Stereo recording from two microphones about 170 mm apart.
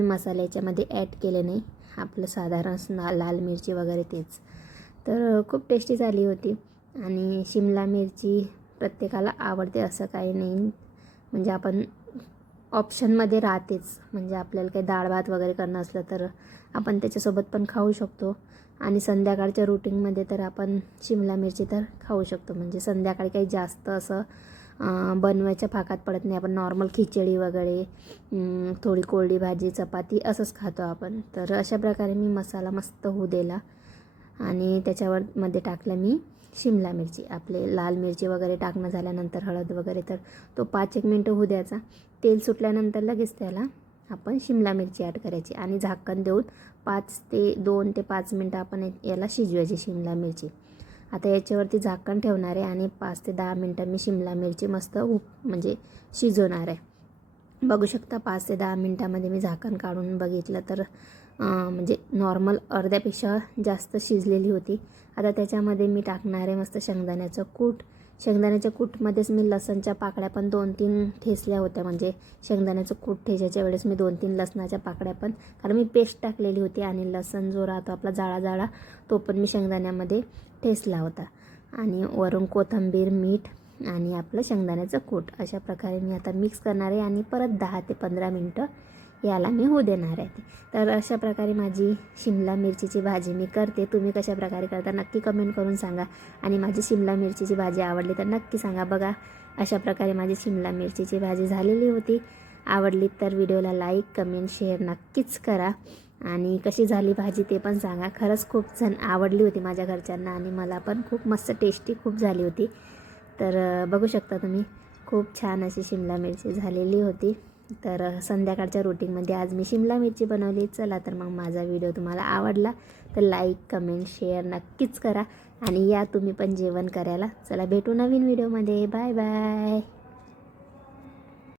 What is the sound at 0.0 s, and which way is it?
A woman's voice, 20° right (ahead or behind).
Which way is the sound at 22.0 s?
15° right (ahead or behind).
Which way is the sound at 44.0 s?
15° right (ahead or behind).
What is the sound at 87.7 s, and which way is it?
A woman's voice, 15° right (ahead or behind).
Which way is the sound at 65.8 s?
15° right (ahead or behind).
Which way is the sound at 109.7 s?
15° right (ahead or behind).